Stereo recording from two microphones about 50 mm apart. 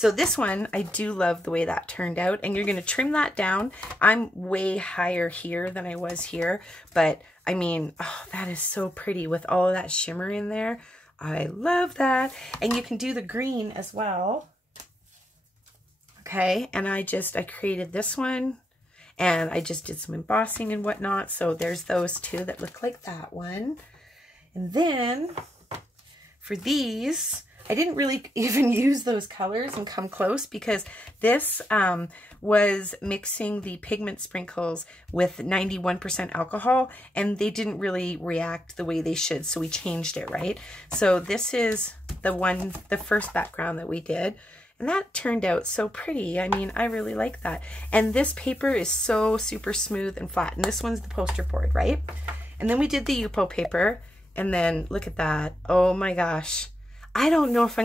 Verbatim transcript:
So this one, I do love the way that turned out, and you're gonna trim that down. I'm way higher here than I was here, but I mean, oh, that is so pretty with all of that shimmer in there. I love that. And you can do the green as well. Okay, and I just, I created this one, and I just did some embossing and whatnot. So there's those two that look like that one. And then for these, I didn't really even use those colors and come close because this um, was mixing the pigment sprinkles with ninety-one percent alcohol, and they didn't really react the way they should, so we changed it, right? So this is the one, the first background that we did, and that turned out so pretty. I mean, I really like that. And this paper is so super smooth and flat, and this one's the poster board, right? And then we did the Yupo paper, and then look at that. Oh my gosh. I don't know if I'm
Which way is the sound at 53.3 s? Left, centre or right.
Centre.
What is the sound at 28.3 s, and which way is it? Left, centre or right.
Speech, right.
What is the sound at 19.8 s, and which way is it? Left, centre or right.
Speech, left.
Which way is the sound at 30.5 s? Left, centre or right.
Centre.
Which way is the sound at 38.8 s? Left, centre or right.
Centre.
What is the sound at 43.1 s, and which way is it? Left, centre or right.
Speech, left.